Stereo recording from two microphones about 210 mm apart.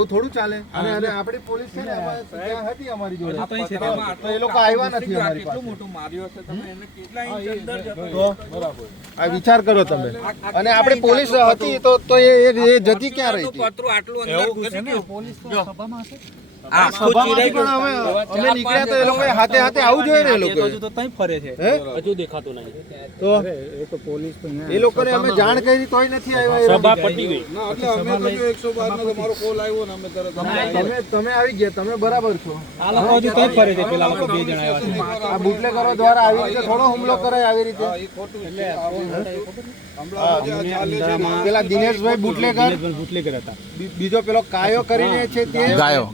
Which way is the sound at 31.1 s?
55° left (ahead or behind).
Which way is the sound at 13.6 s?
55° left (ahead or behind).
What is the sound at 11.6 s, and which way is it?
Speech, 40° left (ahead or behind).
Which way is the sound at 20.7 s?
20° right (ahead or behind).